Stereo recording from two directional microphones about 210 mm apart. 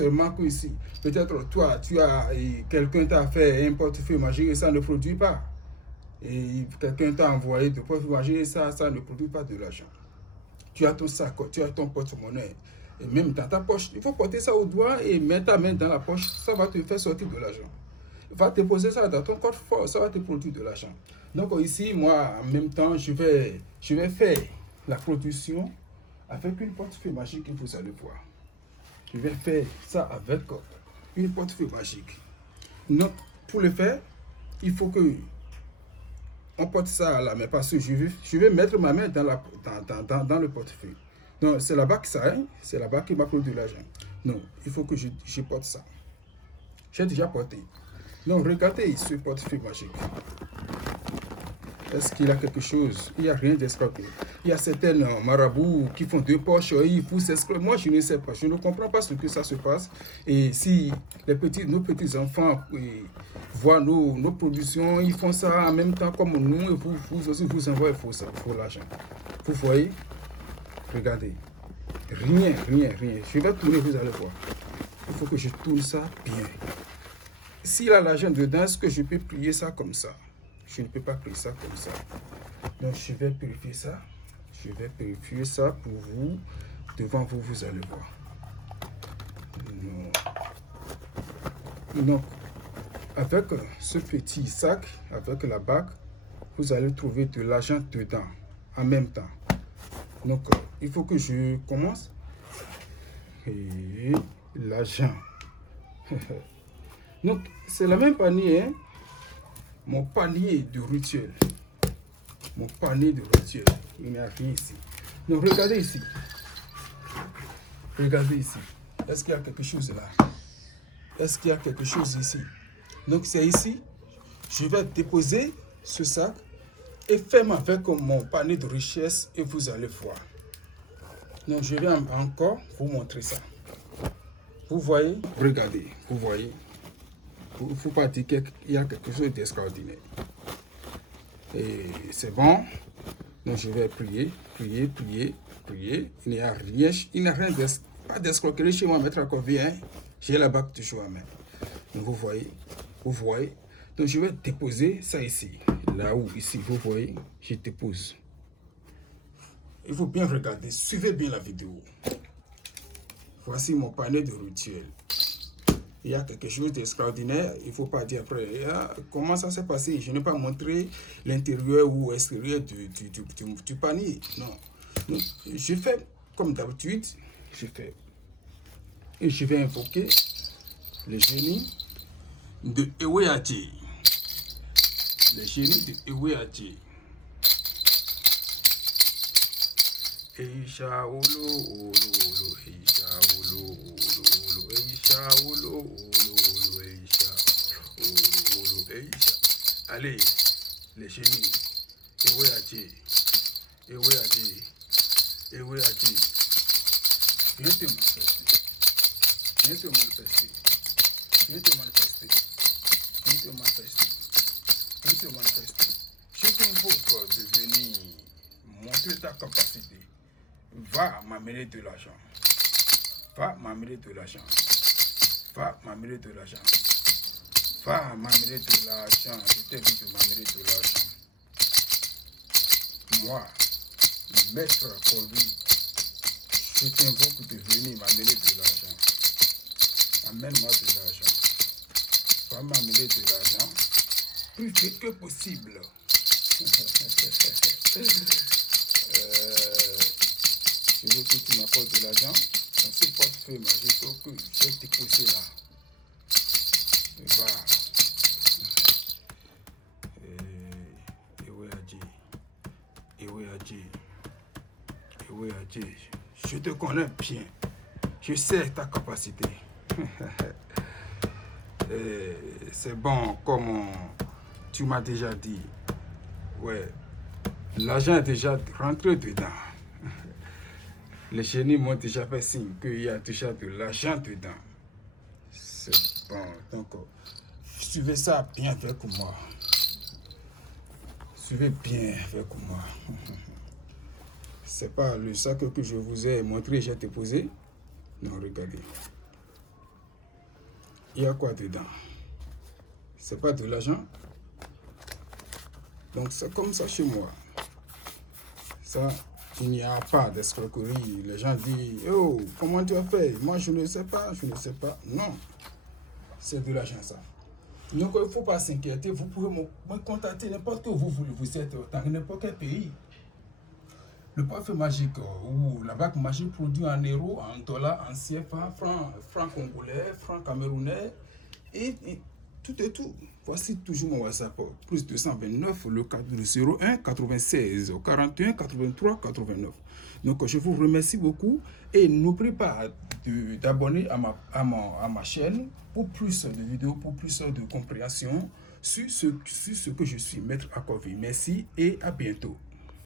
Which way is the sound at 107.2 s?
50° right (ahead or behind).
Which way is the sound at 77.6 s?
55° right (ahead or behind).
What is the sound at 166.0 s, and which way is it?
Speech, 50° right (ahead or behind).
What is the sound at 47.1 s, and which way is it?
Speech, 55° right (ahead or behind).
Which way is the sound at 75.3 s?
55° right (ahead or behind).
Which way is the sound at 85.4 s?
55° right (ahead or behind).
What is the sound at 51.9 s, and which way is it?
Speech, 50° right (ahead or behind).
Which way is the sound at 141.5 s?
50° right (ahead or behind).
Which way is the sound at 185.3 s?
25° right (ahead or behind).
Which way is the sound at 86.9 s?
55° right (ahead or behind).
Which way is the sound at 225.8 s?
Centre (ahead or behind).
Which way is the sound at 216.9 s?
15° right (ahead or behind).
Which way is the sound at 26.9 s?
50° right (ahead or behind).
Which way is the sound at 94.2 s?
55° right (ahead or behind).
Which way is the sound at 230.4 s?
15° right (ahead or behind).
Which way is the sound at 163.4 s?
45° right (ahead or behind).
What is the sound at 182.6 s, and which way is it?
A man's voice, 25° right (ahead or behind).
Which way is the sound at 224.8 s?
15° right (ahead or behind).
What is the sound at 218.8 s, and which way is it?
Keys jangling, 15° right (ahead or behind).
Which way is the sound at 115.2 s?
50° right (ahead or behind).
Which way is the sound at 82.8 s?
55° right (ahead or behind).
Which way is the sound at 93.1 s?
55° right (ahead or behind).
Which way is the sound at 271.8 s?
5° right (ahead or behind).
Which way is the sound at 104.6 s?
50° right (ahead or behind).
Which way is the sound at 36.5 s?
55° right (ahead or behind).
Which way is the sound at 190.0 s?
5° right (ahead or behind).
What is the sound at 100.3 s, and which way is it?
Speech, 55° right (ahead or behind).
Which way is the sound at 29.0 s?
50° right (ahead or behind).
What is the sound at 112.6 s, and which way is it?
Speech, 50° right (ahead or behind).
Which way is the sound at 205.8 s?
15° right (ahead or behind).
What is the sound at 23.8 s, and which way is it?
Speech, 50° right (ahead or behind).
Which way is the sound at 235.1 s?
Centre (ahead or behind).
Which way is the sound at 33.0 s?
50° right (ahead or behind).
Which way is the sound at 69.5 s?
50° right (ahead or behind).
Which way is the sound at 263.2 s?
5° right (ahead or behind).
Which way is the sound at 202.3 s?
Centre (ahead or behind).